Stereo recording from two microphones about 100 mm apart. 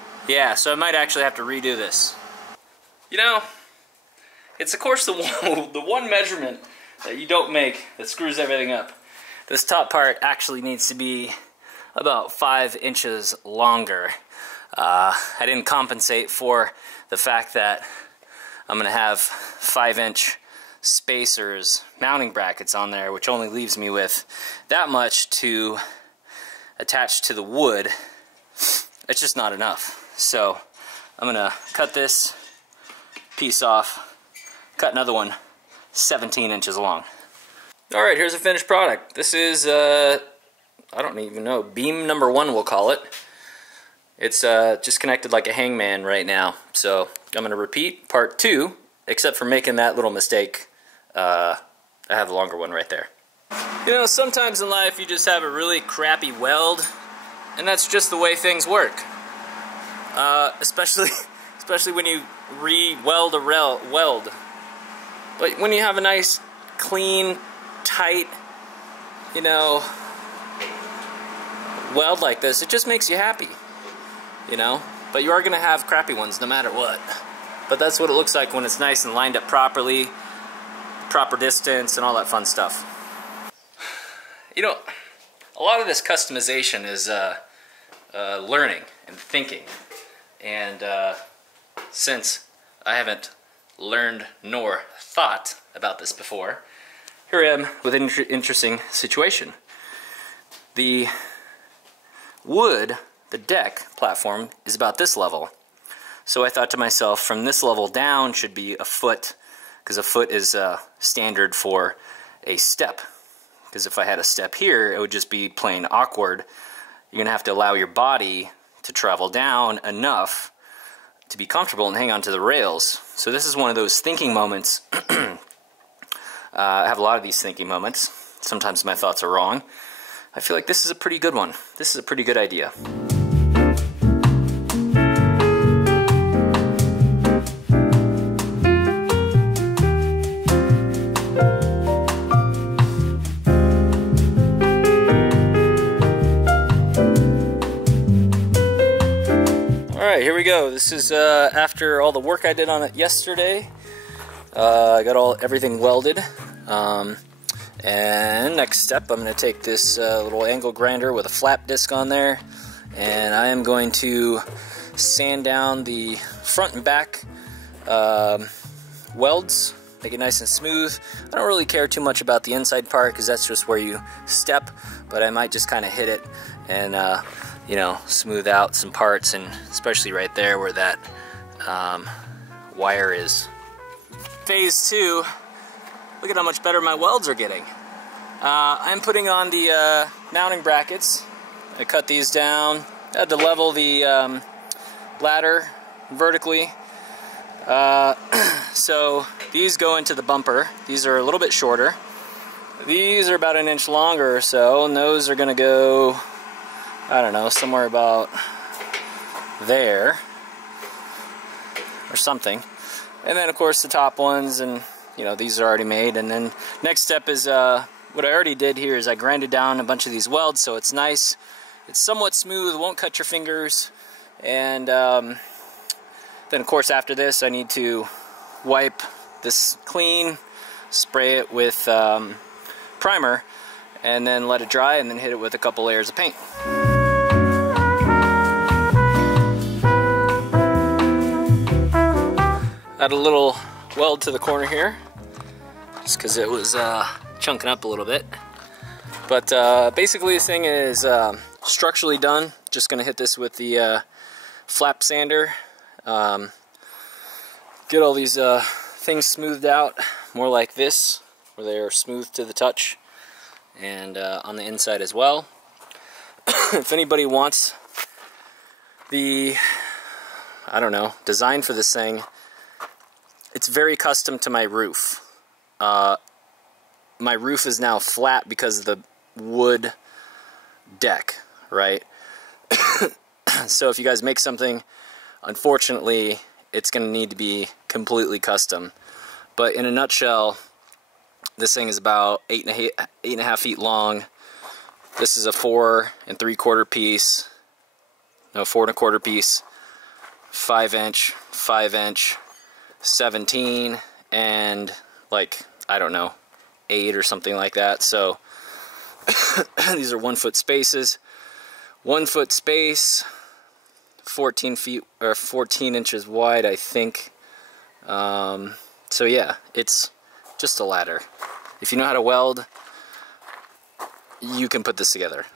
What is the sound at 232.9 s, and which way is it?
Speech, 30° right (ahead or behind).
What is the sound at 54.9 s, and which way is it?
Speech, 10° right (ahead or behind).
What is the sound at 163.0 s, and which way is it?
Speech, 40° right (ahead or behind).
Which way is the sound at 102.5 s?
30° right (ahead or behind).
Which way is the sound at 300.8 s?
40° right (ahead or behind).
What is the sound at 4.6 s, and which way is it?
Speech, centre (ahead or behind).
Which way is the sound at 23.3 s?
35° right (ahead or behind).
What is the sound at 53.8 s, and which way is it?
Speech, 35° right (ahead or behind).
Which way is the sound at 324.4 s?
35° right (ahead or behind).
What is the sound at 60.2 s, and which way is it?
Speech, 30° right (ahead or behind).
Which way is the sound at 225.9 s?
35° right (ahead or behind).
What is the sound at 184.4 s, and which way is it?
Speech, 30° right (ahead or behind).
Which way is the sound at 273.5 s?
35° right (ahead or behind).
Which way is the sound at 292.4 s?
40° right (ahead or behind).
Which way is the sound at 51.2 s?
25° right (ahead or behind).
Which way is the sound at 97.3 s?
25° right (ahead or behind).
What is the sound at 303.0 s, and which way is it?
Speech, 35° right (ahead or behind).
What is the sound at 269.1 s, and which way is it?
Speech, 30° right (ahead or behind).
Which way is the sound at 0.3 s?
15° right (ahead or behind).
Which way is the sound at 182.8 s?
10° right (ahead or behind).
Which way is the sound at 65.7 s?
10° right (ahead or behind).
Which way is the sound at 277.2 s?
35° right (ahead or behind).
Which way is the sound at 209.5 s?
40° right (ahead or behind).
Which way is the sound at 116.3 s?
30° right (ahead or behind).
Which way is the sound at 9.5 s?
30° right (ahead or behind).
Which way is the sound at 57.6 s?
Centre (ahead or behind).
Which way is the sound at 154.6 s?
25° right (ahead or behind).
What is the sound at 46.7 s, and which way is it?
Speech, 15° right (ahead or behind).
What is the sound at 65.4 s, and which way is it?
Speech, 25° right (ahead or behind).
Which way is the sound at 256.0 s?
40° right (ahead or behind).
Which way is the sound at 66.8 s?
20° right (ahead or behind).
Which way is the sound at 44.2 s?
5° right (ahead or behind).